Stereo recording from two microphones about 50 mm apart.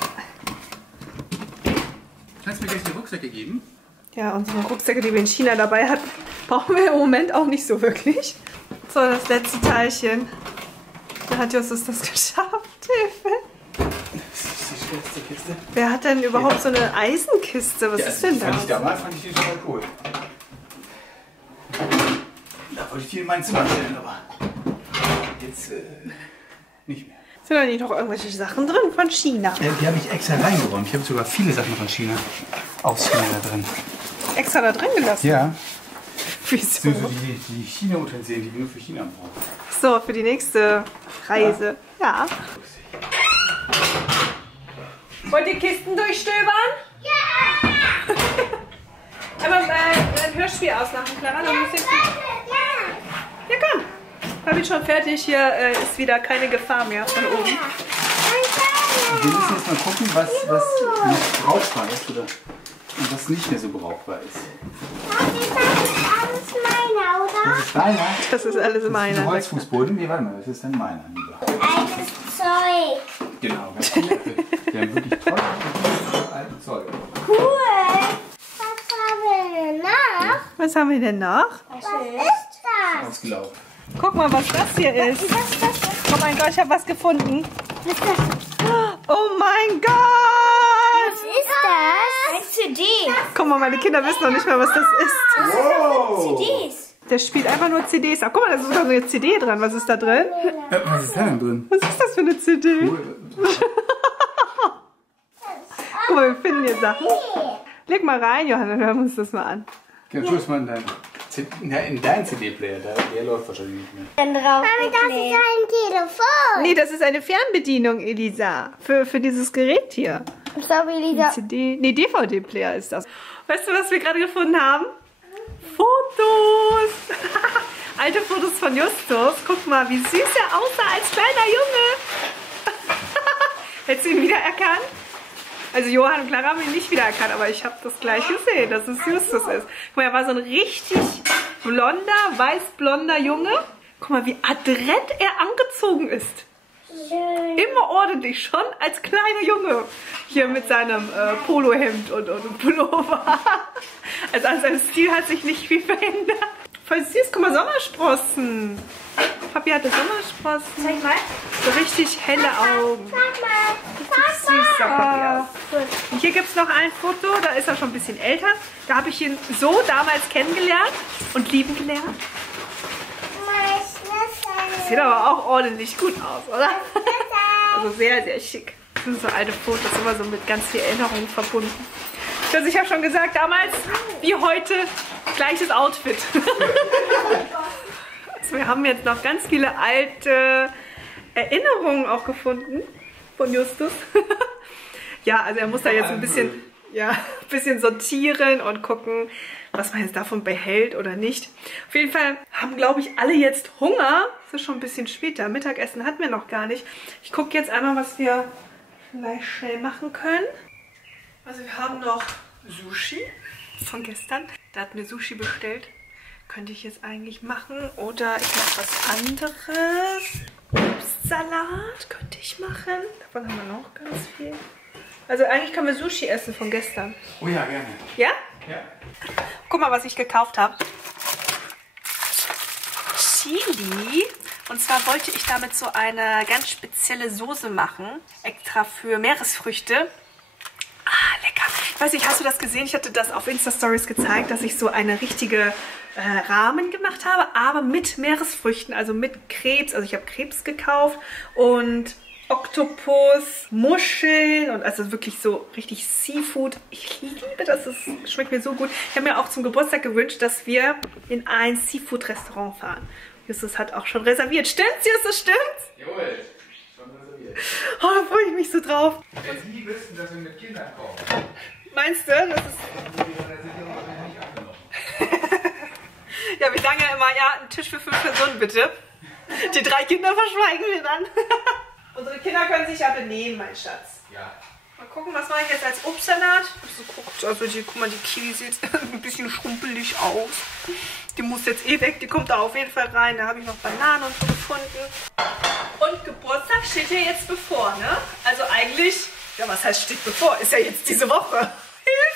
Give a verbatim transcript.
Kannst du mir gleich die Rucksäcke geben? Ja, unsere Rucksäcke, die wir in China dabei hatten, brauchen wir im Moment auch nicht so wirklich. So, das letzte Teilchen. Da hat Justus das geschafft. Hilfe. Das ist die schwerste Kiste. Wer hat denn überhaupt ja. so eine Eisenkiste? Was ja, ist denn das? Damals fand ich die total cool. Da wollte ich die in mein Zimmer stellen, aber jetzt äh, nicht mehr. Sind da nicht noch irgendwelche Sachen drin von China? Ja, die habe ich extra reingeräumt. Ich habe sogar viele Sachen von China aus China da drin. Extra da drin gelassen? Ja. Wieso? So die, die China-Utensilien, die wir nur für China brauchen. So, für die nächste Reise. Ja. ja. Wollt ihr Kisten durchstöbern? Ja! Aber äh, ein Hörspiel ausmachen, Clara. Dann muss jetzt... Ja, komm. Hab ich schon fertig. Hier äh, ist wieder keine Gefahr mehr von oben. Wir müssen jetzt mal gucken, was, was noch brauchbar ist oder und was nicht mehr so brauchbar ist. Das ist meiner, oder? Das ist deiner? Das ist alles meiner. Das ist ein Holzfußboden? Nee, warte mal, das ist dann meiner, lieber. Altes Zeug. Genau, ganz viel. Wir haben wirklich toll altes Zeug. Cool. Was haben wir denn noch? Was haben wir denn noch? Was ist das? Ausgelaufen. Guck mal, was das hier ist. Oh mein Gott, ich habe was gefunden. Was ist das? Oh mein Gott! Was ist das? Ein C D. Guck mal, meine Kinder wissen noch nicht mehr, was das ist. Wow. C Ds. Der spielt einfach nur C Ds. Ach, guck mal, da ist sogar so eine C D dran. Was ist da drin? Äh, was ist da denn drin? Was ist das für eine C D? Cool. Guck mal, wir finden hier Sachen. Leg mal rein, Johann, dann hören wir uns das mal an. Ja, tu es mal in deinen, in deinen C D-Player. Der läuft wahrscheinlich nicht mehr. Dann drauf. Mami, das ist ein Telefon. Nee, das ist eine Fernbedienung, Elisa. Für, für dieses Gerät hier. Ich glaube, Elisa. C D, nee, D V D-Player ist das. Weißt du, was wir gerade gefunden haben? Fotos. Alte Fotos von Justus. Guck mal, wie süß er aussah als kleiner Junge. Hättest du ihn wiedererkannt? Also Johann und Clara haben ihn nicht wiedererkannt, aber ich habe das gleich gesehen, dass es Justus ist. Guck mal, er war so ein richtig blonder, weißblonder Junge. Guck mal, wie adrett er angezogen ist. Schön. Immer ordentlich, schon als kleiner Junge. Hier mit seinem äh, Polohemd und, und Pullover. Also an seinem Stil hat sich nicht viel verändert. Voll süß, guck mal, Sommersprossen. Papi hatte Sommersprossen. Zeig mal. So richtig helle Augen. Sag mal. Richtig süß, sagt Papi auch. Und hier gibt es noch ein Foto, da ist er schon ein bisschen älter. Da habe ich ihn so damals kennengelernt und lieben gelernt. Sieht aber auch ordentlich gut aus, oder? Also sehr, sehr schick. Das sind so alte Fotos, immer so mit ganz viel Erinnerungen verbunden. Also ich habe schon gesagt, damals wie heute gleiches Outfit. Also wir haben jetzt noch ganz viele alte Erinnerungen auch gefunden von Justus. Ja, also er muss da jetzt ein bisschen, ja, ein bisschen sortieren und gucken, was man jetzt davon behält oder nicht. Auf jeden Fall haben, glaube ich, alle jetzt Hunger. Es ist schon ein bisschen später. Mittagessen hatten wir noch gar nicht. Ich gucke jetzt einmal, was wir vielleicht schnell machen können. Also wir haben noch Sushi von gestern. Da hatten wir Sushi bestellt. Könnte ich jetzt eigentlich machen. Oder ich mache was anderes. Obstsalat könnte ich machen. Davon haben wir noch ganz viel. Also eigentlich können wir Sushi essen von gestern. Oh ja, gerne. Ja? Ja. Guck mal, was ich gekauft habe. Chili. Und zwar wollte ich damit so eine ganz spezielle Soße machen. Extra für Meeresfrüchte. Ah, lecker. Ich weiß nicht, hast du das gesehen? Ich hatte das auf Insta-Stories gezeigt, dass ich so eine richtige äh, Rahmen gemacht habe, aber mit Meeresfrüchten, also mit Krebs. Also ich habe Krebs gekauft und Oktopus, Muscheln und also wirklich so richtig Seafood. Ich liebe das, es schmeckt mir so gut. Ich habe mir auch zum Geburtstag gewünscht, dass wir in ein Seafood-Restaurant fahren. Justus hat auch schon reserviert. Stimmt's, Justus, stimmt's? Jawohl, schon reserviert. Oh, da freue ich mich so drauf. Wenn Sie nie wissen, dass wir mit Kindern kommen. Meinst du? Das ist ja, wir sagen ja immer, ja, ein Tisch für fünf Personen bitte. Die drei Kinder verschweigen wir dann. Unsere Kinder können sich ja benehmen, mein Schatz. Ja. Mal gucken, was mache ich jetzt als Obstsalat? So guckt, also die, guck mal, die Kiwi sieht ein bisschen schrumpelig aus. Die muss jetzt eh weg, die kommt da auf jeden Fall rein. Da habe ich noch Bananen und so gefunden. Und Geburtstag steht ja jetzt bevor, ne? Also eigentlich, ja, was heißt steht bevor? Ist ja jetzt diese Woche.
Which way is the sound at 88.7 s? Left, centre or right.
Centre.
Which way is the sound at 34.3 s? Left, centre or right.
Centre.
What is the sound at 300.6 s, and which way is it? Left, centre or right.
Stir, centre.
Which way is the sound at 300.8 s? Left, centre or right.
Centre.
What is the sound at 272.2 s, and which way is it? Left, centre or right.
Speech, centre.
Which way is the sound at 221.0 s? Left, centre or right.
Centre.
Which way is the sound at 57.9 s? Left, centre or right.
Centre.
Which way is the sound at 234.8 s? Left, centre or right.
Centre.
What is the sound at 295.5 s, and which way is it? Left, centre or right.
Dishes, centre.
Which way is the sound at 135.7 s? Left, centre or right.
Centre.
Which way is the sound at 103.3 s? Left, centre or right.
Centre.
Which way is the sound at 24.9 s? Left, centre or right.
Centre.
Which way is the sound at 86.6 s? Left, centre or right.
Centre.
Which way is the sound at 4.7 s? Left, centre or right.
Right.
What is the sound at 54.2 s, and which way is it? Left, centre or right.
Speech, centre.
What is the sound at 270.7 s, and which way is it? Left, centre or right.
Speech, left.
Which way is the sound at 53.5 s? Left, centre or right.
Centre.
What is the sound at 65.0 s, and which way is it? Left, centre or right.
Children playing, centre.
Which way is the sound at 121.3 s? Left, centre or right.
Centre.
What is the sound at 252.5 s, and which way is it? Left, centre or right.
Speech, left.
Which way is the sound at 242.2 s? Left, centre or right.
Centre.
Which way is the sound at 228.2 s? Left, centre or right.
Centre.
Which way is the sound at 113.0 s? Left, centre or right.
Centre.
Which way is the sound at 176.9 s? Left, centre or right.
Centre.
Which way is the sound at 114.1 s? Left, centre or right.
Left.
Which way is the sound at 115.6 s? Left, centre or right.
Centre.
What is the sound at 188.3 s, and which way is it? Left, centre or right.
Speech, centre.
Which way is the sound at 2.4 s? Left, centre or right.
Centre.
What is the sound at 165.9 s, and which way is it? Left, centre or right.
A woman's voice, centre.